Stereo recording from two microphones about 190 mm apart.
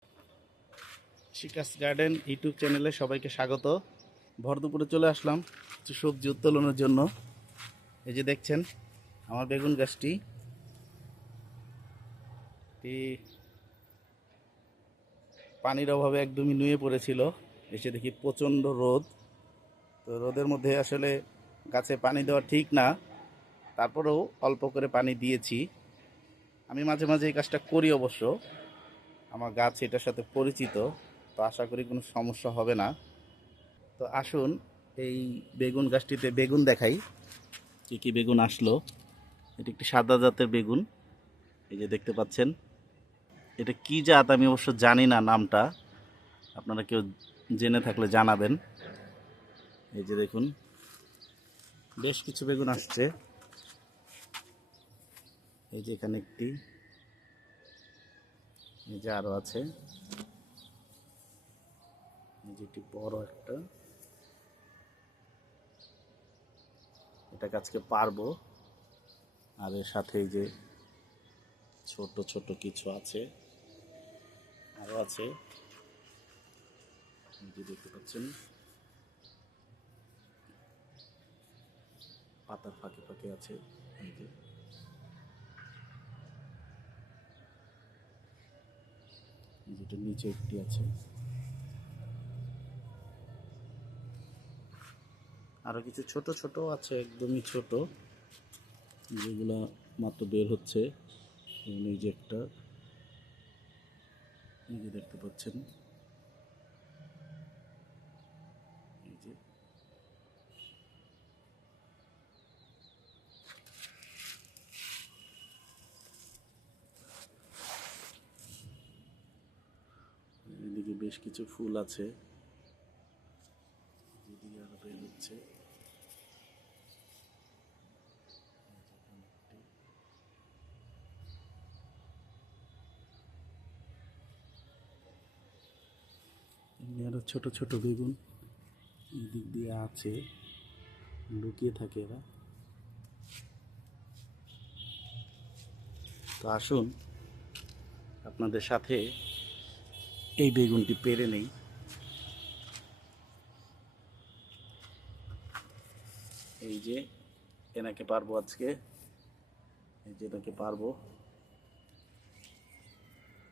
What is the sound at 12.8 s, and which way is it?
A man's voice, 10° left (ahead or behind).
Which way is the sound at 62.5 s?
10° left (ahead or behind).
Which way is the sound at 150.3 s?
10° right (ahead or behind).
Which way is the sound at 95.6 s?
15° left (ahead or behind).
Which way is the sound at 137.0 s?
Centre (ahead or behind).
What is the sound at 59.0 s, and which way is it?
Speech, 15° left (ahead or behind).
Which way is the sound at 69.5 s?
25° left (ahead or behind).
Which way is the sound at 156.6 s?
Centre (ahead or behind).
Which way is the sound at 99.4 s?
35° left (ahead or behind).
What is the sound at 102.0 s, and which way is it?
Speech, 35° left (ahead or behind).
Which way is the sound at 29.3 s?
10° left (ahead or behind).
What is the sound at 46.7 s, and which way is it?
Speech, 5° left (ahead or behind).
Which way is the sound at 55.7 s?
25° left (ahead or behind).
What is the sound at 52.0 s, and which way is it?
Speech, 25° left (ahead or behind).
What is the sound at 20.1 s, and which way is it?
A man's voice, 15° left (ahead or behind).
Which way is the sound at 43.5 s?
Centre (ahead or behind).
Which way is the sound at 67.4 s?
15° left (ahead or behind).